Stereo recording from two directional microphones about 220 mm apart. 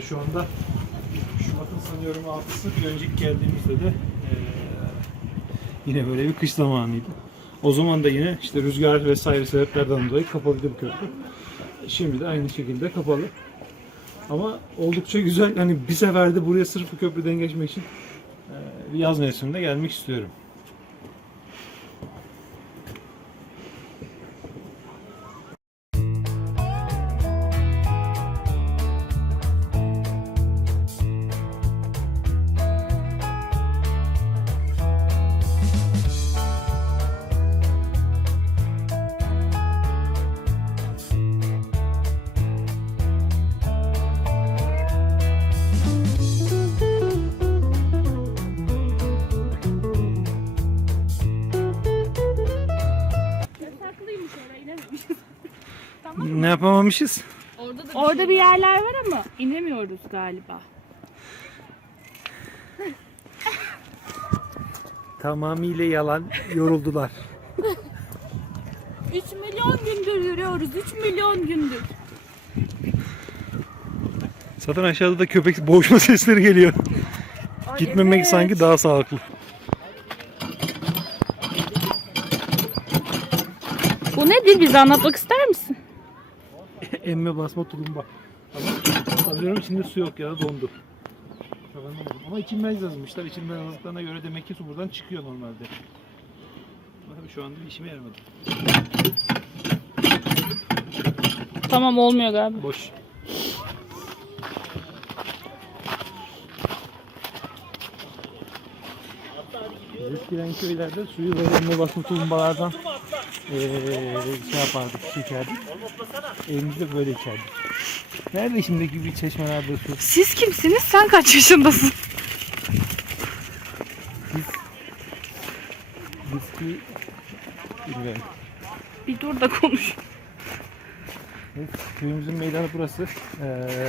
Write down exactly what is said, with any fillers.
Şu anda Şubat'ın sanıyorum altısı, bir önceki geldiğimizde de e, yine böyle bir kış zamanıydı. O zaman da yine işte rüzgar vesaire sebeplerden dolayı kapalıydı bu köprü. Şimdi de aynı şekilde kapalı. Ama oldukça güzel. Hani bir seferde buraya sırf bu köprüden geçmek için e, bir yaz mevsiminde gelmek istiyorum. Ne yapamamışız? Orada, da bir, Orada bir yerler var ama inemiyoruz galiba. Tamamıyla yalan, yoruldular. üç milyon gündür yürüyoruz, üç milyon gündür. Zaten aşağıda da köpek boğuşma sesleri geliyor. Ay, gitmemek evet. Sanki daha sağlıklı. Bu nedir? Bize anlatmak ister misin? Emme basma tulumba. Ama sanıyorum içinde su yok ya, dondu. Ama içilmez yazmışlar. İçilmez yazdıklarına göre demek ki su buradan çıkıyor normalde. Ama tabii şu anda bir işime yaramadı. Tamam, olmuyor galiba. Boş. Eskiden köylerde suyu böyle emme basma tulumbalardan Ee, şey yapardık, su içerdik. Elimizde böyle içerdik. Nerede şimdiki bir çeşmelerde su? Siz kimsiniz? Sen kaç yaşındasın? Biz... Biz ki... Bilmiyorum. Bir dur da konuş. Evet, köyümüzün meydanı burası. Ee,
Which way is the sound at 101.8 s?
25° left (ahead or behind).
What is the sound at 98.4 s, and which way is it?
Vehicle, 5° left (ahead or behind).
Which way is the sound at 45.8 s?
Centre (ahead or behind).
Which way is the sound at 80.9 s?
Centre (ahead or behind).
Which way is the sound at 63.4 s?
15° right (ahead or behind).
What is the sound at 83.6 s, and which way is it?
Engine, centre (ahead or behind).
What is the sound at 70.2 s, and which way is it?
Speech, 10° left (ahead or behind).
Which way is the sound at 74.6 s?
5° left (ahead or behind).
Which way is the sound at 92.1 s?
15° right (ahead or behind).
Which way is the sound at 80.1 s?
5° left (ahead or behind).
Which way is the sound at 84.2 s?
10° right (ahead or behind).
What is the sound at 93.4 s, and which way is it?
Speech, 5° left (ahead or behind).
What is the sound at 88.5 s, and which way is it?
Filing, centre (ahead or behind).